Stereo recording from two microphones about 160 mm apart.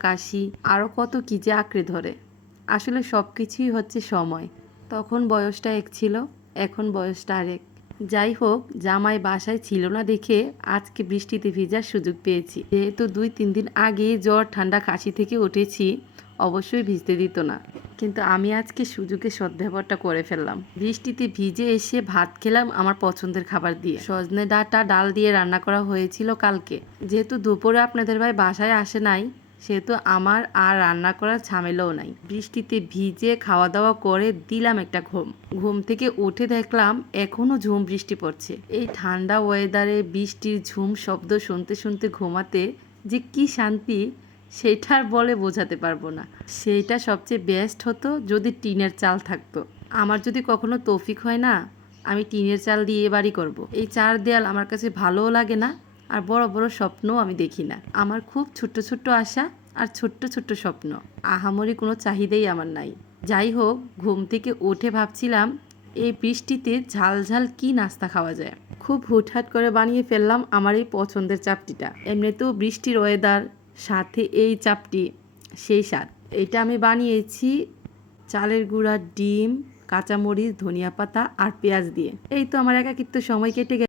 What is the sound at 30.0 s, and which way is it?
Speech, 40° left (ahead or behind).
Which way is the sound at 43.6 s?
40° left (ahead or behind).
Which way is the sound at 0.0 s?
50° left (ahead or behind).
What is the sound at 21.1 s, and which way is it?
A woman's voice, 50° left (ahead or behind).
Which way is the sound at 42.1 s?
45° left (ahead or behind).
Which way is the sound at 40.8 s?
45° left (ahead or behind).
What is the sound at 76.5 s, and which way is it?
A woman's voice, 35° left (ahead or behind).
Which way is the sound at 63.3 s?
55° left (ahead or behind).